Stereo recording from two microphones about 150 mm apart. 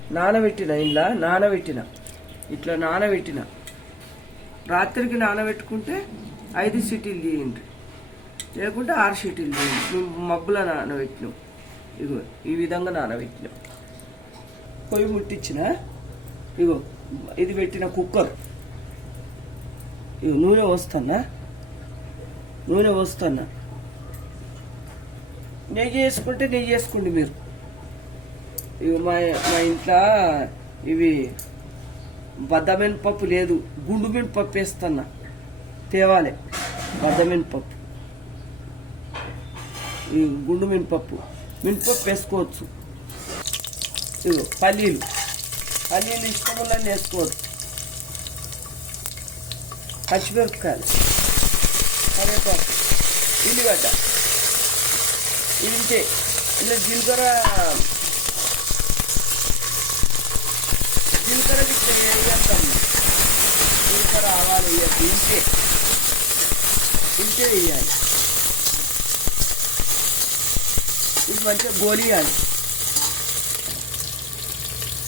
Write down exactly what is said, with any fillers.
నానబెట్టిన ఇలా నానబెట్టిన ఇట్లా నానబెట్టిన రాత్రికి నానబెట్టుకుంటే ఐదు సీటీలు తీయండి, లేకుంటే ఆరు సీటీలు తీయండి. మేము మబ్బులో నానబెట్టినాం, ఇగో ఈ విధంగా నానబెట్టినాం. పొయ్యి ముట్టించిన, ఇగో ఇది పెట్టిన కుక్కర్, ఇగో నూనె పోస్తానా, నూనె పోస్తానా. నెయ్యి వేసుకుంటే నెయ్యి వేసుకోండి మీరు. ఇవి మా మా ఇంట్లో ఇవి బద్దమినపప్పు లేదు, గుండు మినపప్పు వేస్తున్నా, తేవాలి బద్దమినపప్పు, ఈ గుండు మినపప్పు మినపప్పు వేసుకోవచ్చు. ఇగో పల్లీలు, పల్లీలు ఇష్టములని వేసుకోవచ్చు. పచ్చిమిరపకాయలు, కరివేపాకు, ఉల్లిగడ్డ, ఇంతే. ఇలా జీలకర్ర జీలకర్ర వేస్తాం, జీలకర్ర ఆవాలు వేయాలి, ఇంతే ఇంతే వేయాలి. ఇది మంచిగా గోలియాలి.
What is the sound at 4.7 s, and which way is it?
Speech, 5° left (ahead or behind).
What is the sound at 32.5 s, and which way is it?
Speech, 65° right (ahead or behind).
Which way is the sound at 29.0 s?
75° right (ahead or behind).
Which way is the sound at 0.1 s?
Centre (ahead or behind).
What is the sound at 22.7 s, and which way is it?
Speech, 60° right (ahead or behind).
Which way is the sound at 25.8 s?
50° right (ahead or behind).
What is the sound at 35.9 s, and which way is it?
Speech, 60° right (ahead or behind).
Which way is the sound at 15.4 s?
55° right (ahead or behind).